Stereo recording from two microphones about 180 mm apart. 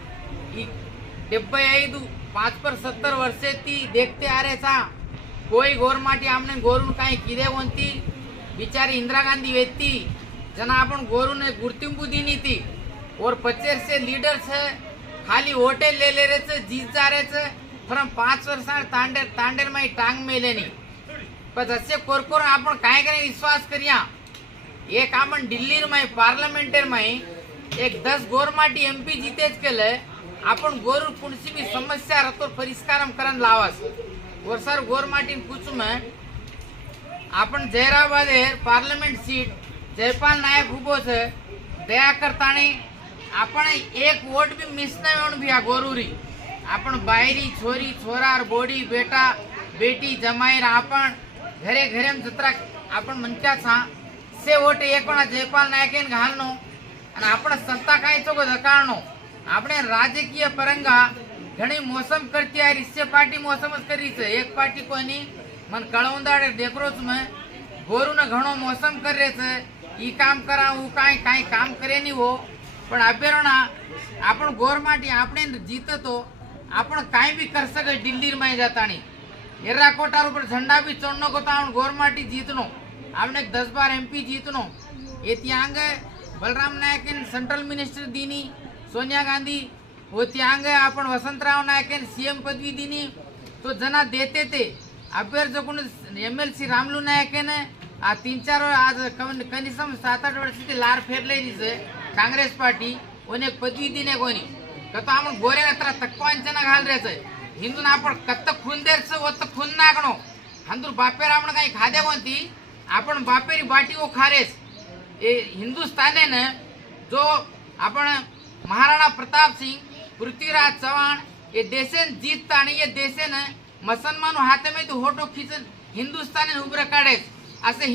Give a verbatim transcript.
ఈ డెబ్బై ఐదు पाच पर सत्तर वर्षे ती देखते आ रहे था कोई गोरमाटी हमने गोरू कहीं किदे होती बिचारी इंदिरा गांधी व्यक्ति जना अपन गोरू ने गुर्तिंपु दी नहीं थी और पच्चीस से लीडर्स है खाली वोटे ले ले रहे थे जीत जा रहे थे पर हम पांच वर्ष तांडेर तांडेर में टांग में लेनी पर जैसे कोरकोर अपन काय करें विश्वास करिया एक अपन दिल्ली में पार्लियामेंटर में एक दस गोरमाटी एमपी जीते के लिए आपण गोरू कुणसी भी समस्या रतो परिष्कारम करन लावास और सर गोरमाटी पूछू मैं आपण जयराबाद पार्लियामेंट सीट जयपाल नायक उभो छे दया करताणी आपण एक वोट भी मिस न होण भी आ गोरूरी आपण बायरी छोरी छोरार बोडी बेटा बेटी जमाईर आपण घरे घरे में जत्रा आपण मनक्या छा से वोट एक पण जयपाल नायकेन घालनो अने आपण सत्ता काई तो धकाळनो આપણે राजकीय परंगा घणी मौसम करती आ रिश्ते पार्टी मौसम ज करी छे एक पार्टी कोनी मन कळवंदाडे देखरोच में गोरू ने घणो मौसम करे छे ई काम करा हूं काई काई काम करे नी हो पण अभेरणा आपण गोरमाटी आपणे जीते तो आपण काई भी कर सके दिल्ली में जातानी एर्राकोटा पर झंडा भी चढ़नो को तो गोरमाटी जीतनो आपने दस बार एमपी जीतनो ये त्यांग बलराम नायक सेंट्रल मिनिस्टर दीनी सोनिया गांधी वो त्यांग आपण वसंतराव नायक सीएम पदवी दीनी तो जना देते थे अभ्यर जो कोण एमएलसी रामलू नायक ने आ तीन चार आज कनिसम सात आठ वर्ष से लार फेरलेली छे कांग्रेस पार्टी ओने पदवी दीने कोनी तो आपण गोरे अत्र तक्वांचना घाल रे छे हिंदू ना आपण कत्त खून देर छे वो तो खून नागणो हंदुर बापेर आपण काही खादे कोणती आपण बापेरी बाटी वो खारेस ए हिंदुस्ताने ने जो आपण महाराणा प्रताप सिंह पृथ्वीराज चौहान ये देशन जीतता नहीं ये देशन मुसलमान हाथ में तो होटो खींच हिंदुस्तान उभर काढे असे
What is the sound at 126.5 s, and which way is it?
Speech, 5° left (ahead or behind).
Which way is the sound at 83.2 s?
10° left (ahead or behind).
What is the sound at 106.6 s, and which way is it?
A woman's voice, 5° left (ahead or behind).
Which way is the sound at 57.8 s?
5° left (ahead or behind).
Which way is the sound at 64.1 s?
5° left (ahead or behind).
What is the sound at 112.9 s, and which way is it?
Speech, 10° left (ahead or behind).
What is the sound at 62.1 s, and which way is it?
A man's voice, 5° left (ahead or behind).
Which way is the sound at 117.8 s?
5° left (ahead or behind).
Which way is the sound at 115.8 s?
10° left (ahead or behind).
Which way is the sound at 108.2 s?
5° left (ahead or behind).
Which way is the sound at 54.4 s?
5° left (ahead or behind).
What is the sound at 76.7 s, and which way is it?
A man's voice, 15° left (ahead or behind).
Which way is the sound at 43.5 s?
10° left (ahead or behind).